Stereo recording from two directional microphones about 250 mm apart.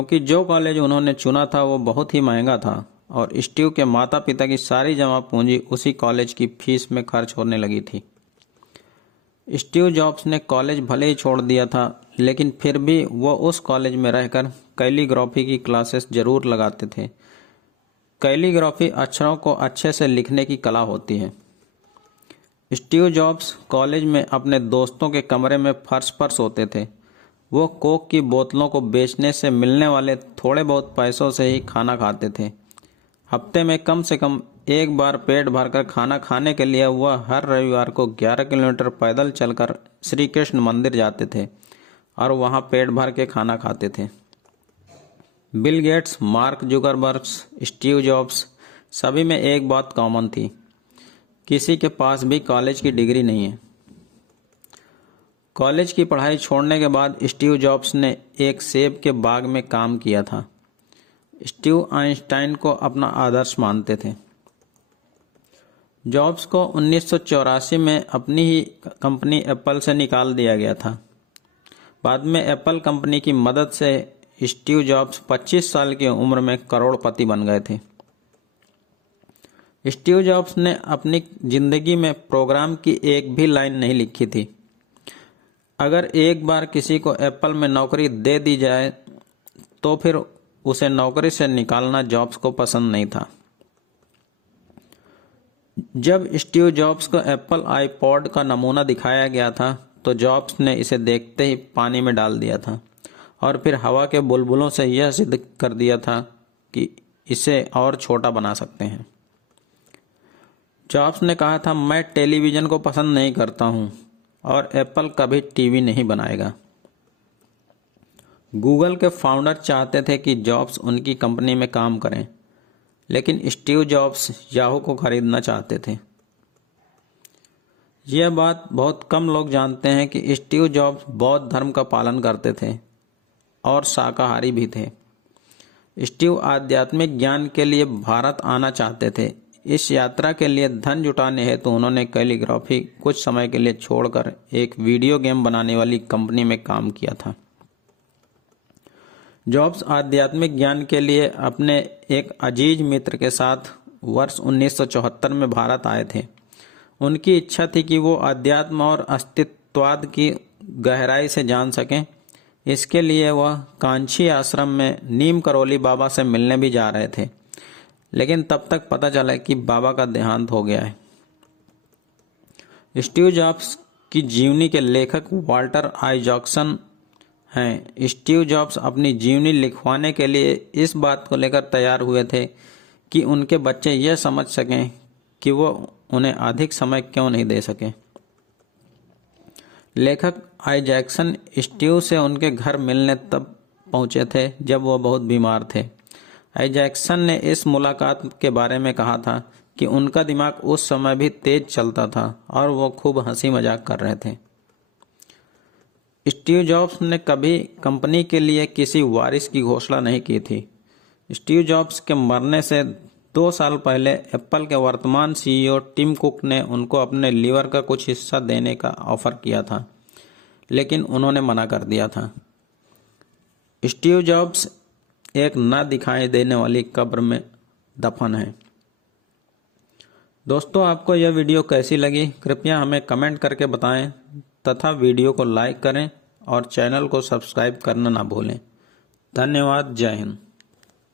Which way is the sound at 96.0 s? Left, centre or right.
Left.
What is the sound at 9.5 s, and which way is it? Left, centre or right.
A man's voice, left.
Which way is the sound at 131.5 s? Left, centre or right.
Left.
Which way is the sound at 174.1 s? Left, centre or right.
Left.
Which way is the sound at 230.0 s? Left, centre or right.
Left.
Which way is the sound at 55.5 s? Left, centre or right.
Left.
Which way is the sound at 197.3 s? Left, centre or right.
Left.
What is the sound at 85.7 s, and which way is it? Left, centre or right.
Speech, left.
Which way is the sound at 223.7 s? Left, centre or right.
Left.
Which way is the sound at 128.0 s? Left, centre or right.
Left.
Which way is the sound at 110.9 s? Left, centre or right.
Left.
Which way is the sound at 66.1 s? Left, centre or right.
Left.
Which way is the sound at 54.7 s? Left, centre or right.
Left.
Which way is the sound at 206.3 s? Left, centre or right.
Left.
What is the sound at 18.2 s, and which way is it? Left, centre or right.
A man's voice, left.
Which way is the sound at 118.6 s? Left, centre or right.
Left.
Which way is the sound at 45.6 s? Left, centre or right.
Left.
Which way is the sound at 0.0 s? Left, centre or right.
Left.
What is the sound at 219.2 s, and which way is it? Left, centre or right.
A man's voice, left.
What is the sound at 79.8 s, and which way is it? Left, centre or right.
Speech, left.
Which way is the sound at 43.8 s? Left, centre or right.
Left.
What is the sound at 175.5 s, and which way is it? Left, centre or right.
Speech, left.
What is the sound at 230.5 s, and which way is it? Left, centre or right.
A man's voice, left.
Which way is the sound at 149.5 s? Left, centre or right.
Left.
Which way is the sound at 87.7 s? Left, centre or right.
Left.